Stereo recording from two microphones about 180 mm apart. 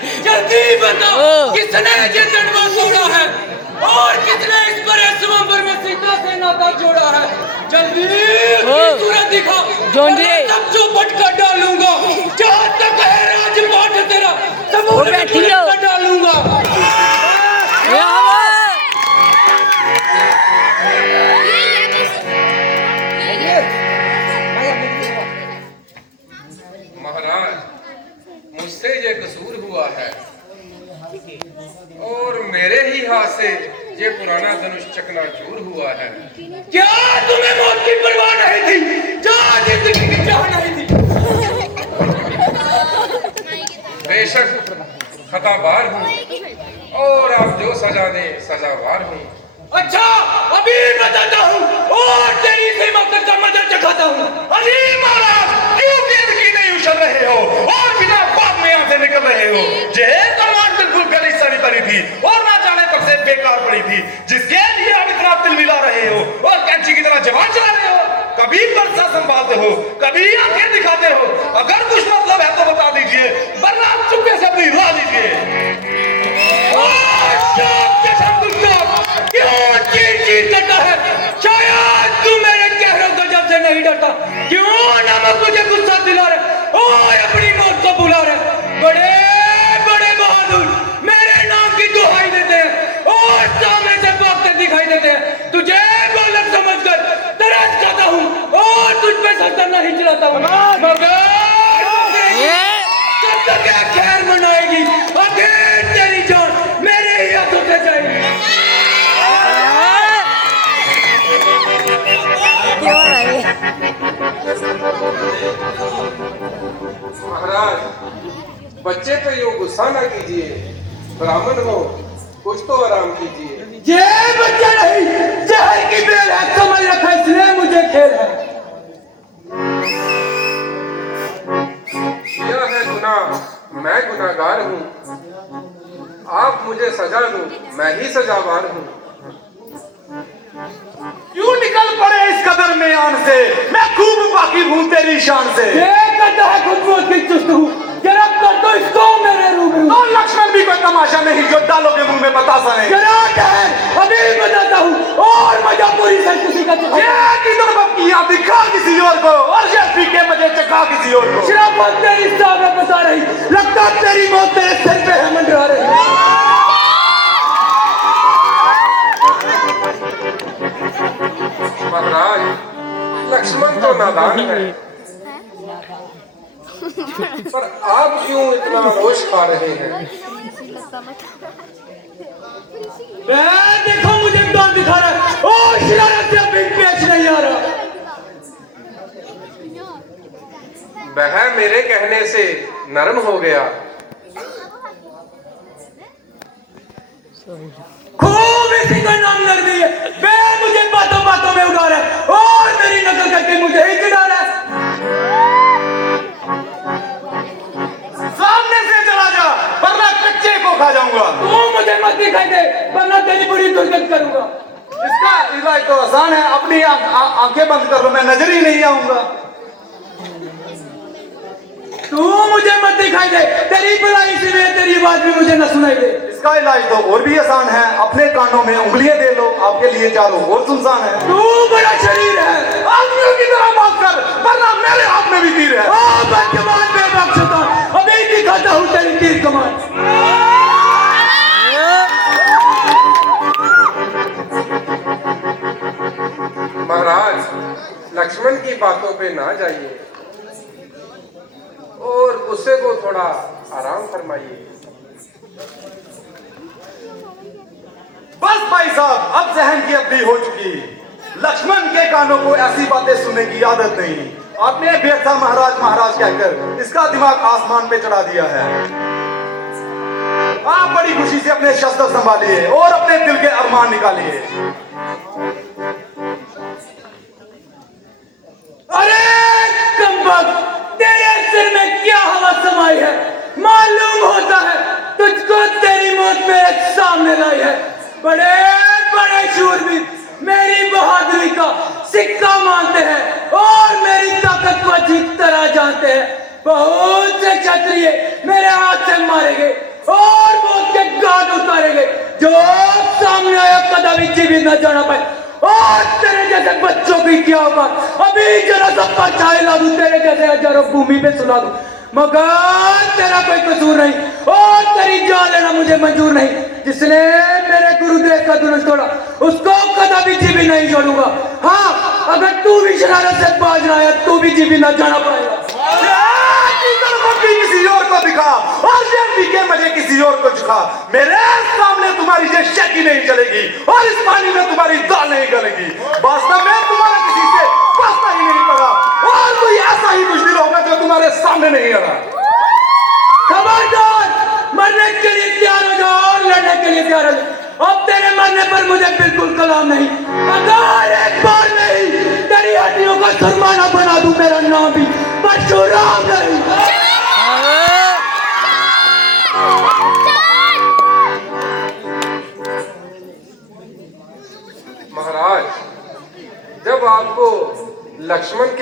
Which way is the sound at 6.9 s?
60° left (ahead or behind).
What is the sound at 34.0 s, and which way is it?
A man's voice, 50° right (ahead or behind).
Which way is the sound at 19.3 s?
70° right (ahead or behind).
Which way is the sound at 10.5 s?
55° left (ahead or behind).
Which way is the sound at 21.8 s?
50° right (ahead or behind).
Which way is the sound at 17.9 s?
10° left (ahead or behind).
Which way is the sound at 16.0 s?
50° left (ahead or behind).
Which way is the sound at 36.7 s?
55° left (ahead or behind).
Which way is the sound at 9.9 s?
10° left (ahead or behind).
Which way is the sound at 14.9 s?
10° right (ahead or behind).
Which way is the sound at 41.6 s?
60° right (ahead or behind).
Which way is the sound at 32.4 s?
60° right (ahead or behind).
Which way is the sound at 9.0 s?
55° left (ahead or behind).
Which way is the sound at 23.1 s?
55° right (ahead or behind).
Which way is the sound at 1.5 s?
55° left (ahead or behind).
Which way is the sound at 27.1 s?
50° right (ahead or behind).